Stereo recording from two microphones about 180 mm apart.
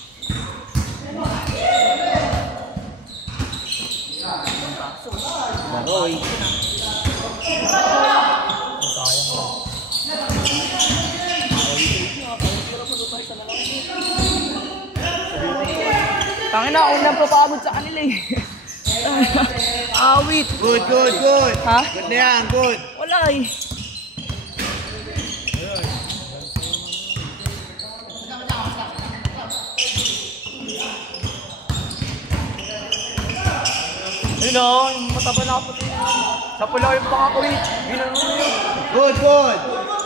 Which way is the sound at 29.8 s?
5° right (ahead or behind).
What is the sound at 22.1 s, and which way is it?
Speech, 55° right (ahead or behind).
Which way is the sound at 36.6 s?
Centre (ahead or behind).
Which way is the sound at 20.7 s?
60° right (ahead or behind).